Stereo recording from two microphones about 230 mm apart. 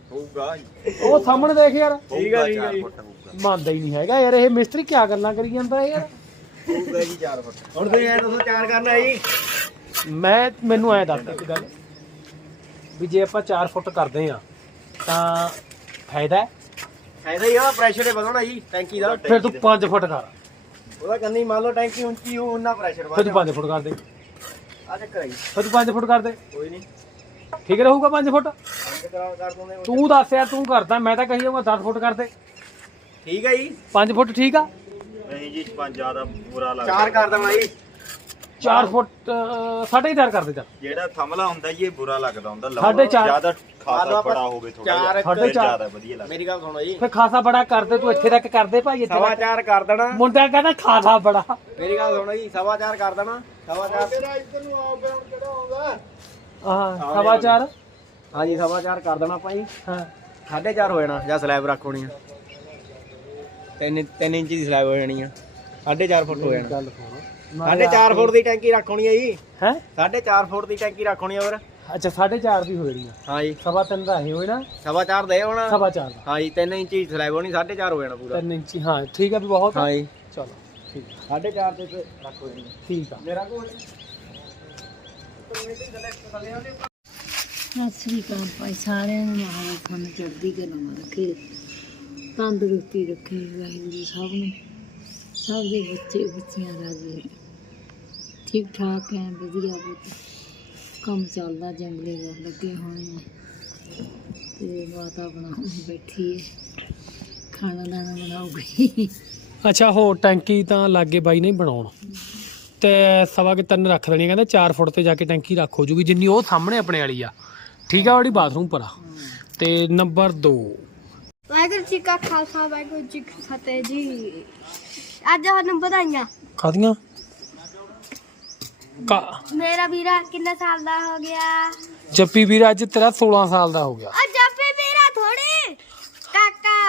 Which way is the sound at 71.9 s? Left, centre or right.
Centre.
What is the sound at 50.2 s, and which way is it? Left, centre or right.
Speech, centre.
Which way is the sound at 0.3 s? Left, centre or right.
Centre.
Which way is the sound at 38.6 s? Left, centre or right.
Centre.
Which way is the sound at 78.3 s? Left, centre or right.
Centre.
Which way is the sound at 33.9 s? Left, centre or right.
Centre.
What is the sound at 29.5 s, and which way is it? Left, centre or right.
Speech, centre.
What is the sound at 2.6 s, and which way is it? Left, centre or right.
Speech, centre.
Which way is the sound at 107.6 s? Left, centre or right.
Left.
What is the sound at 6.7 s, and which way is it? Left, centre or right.
A man's voice, centre.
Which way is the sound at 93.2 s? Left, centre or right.
Left.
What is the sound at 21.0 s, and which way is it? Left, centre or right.
Speech, centre.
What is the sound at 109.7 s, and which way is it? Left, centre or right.
Speech, left.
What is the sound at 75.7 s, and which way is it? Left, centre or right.
Speech, centre.